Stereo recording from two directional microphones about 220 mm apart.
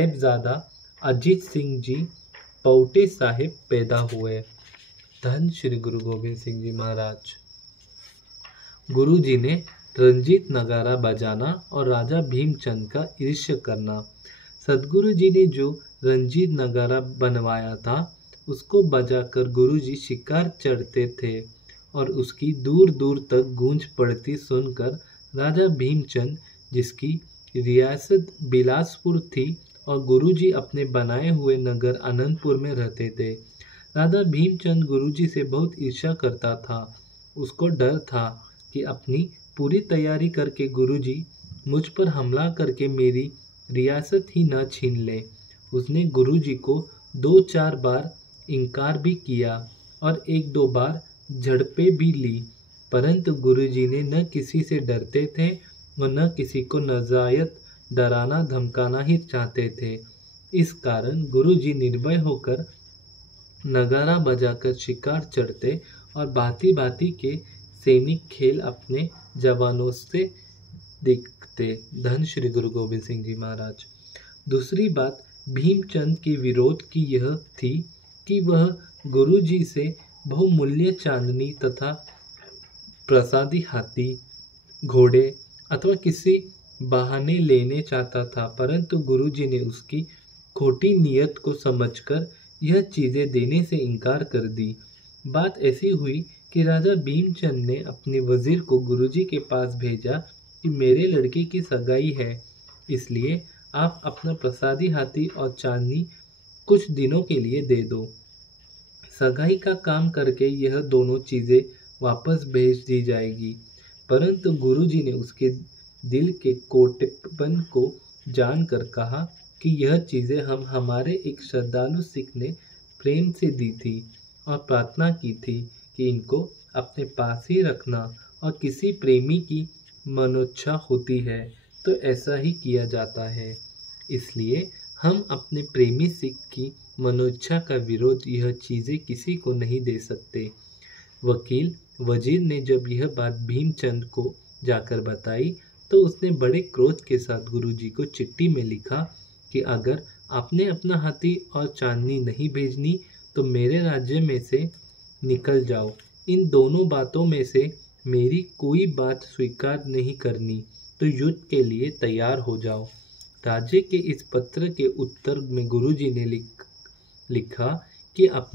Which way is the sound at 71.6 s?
55° left (ahead or behind).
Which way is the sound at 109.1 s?
50° left (ahead or behind).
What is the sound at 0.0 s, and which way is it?
Speech, 55° left (ahead or behind).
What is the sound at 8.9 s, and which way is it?
Speech, 50° left (ahead or behind).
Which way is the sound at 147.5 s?
50° left (ahead or behind).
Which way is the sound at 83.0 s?
55° left (ahead or behind).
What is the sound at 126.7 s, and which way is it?
Speech, 55° left (ahead or behind).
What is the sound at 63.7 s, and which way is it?
Speech, 55° left (ahead or behind).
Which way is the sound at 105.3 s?
55° left (ahead or behind).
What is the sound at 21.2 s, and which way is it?
Speech, 55° left (ahead or behind).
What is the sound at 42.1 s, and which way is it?
Speech, 55° left (ahead or behind).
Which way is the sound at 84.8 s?
55° left (ahead or behind).